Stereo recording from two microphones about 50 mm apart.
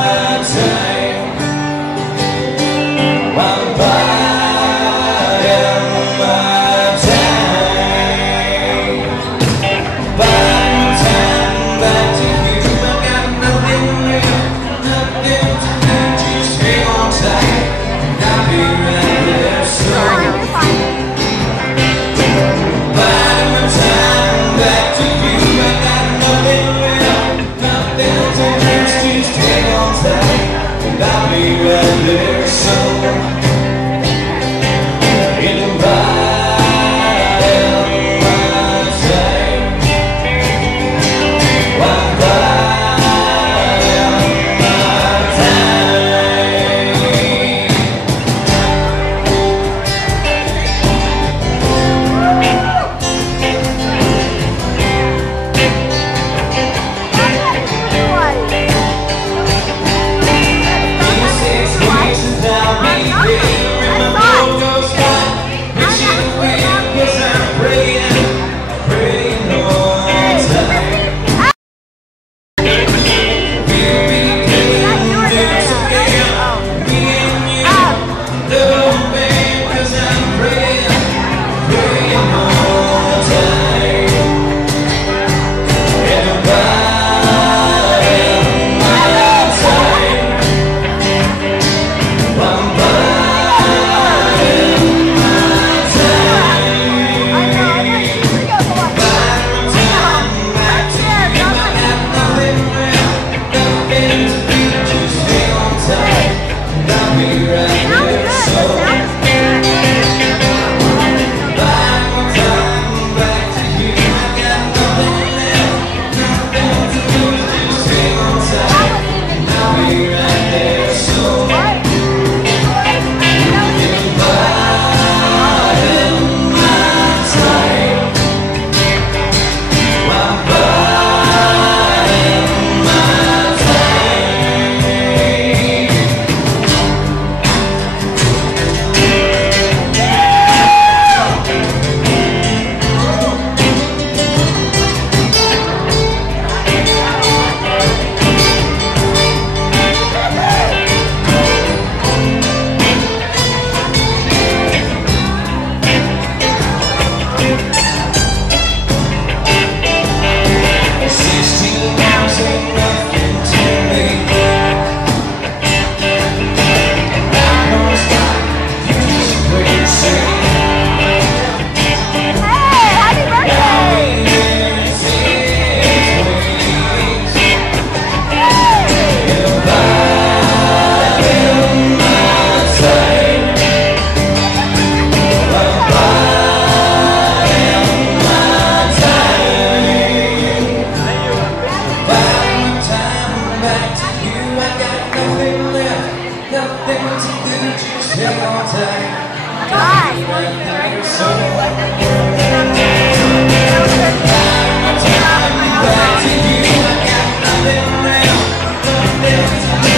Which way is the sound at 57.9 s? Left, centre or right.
Centre.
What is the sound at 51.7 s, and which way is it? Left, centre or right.
Music, right.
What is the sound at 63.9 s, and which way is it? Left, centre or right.
Music, centre.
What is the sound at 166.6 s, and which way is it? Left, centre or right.
Music, centre.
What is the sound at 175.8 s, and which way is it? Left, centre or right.
Music, right.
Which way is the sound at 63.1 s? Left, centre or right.
Left.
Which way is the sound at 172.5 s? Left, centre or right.
Centre.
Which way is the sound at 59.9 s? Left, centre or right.
Centre.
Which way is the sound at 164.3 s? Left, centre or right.
Centre.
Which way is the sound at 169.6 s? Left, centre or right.
Right.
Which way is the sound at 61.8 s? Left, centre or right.
Centre.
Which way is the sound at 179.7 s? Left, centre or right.
Right.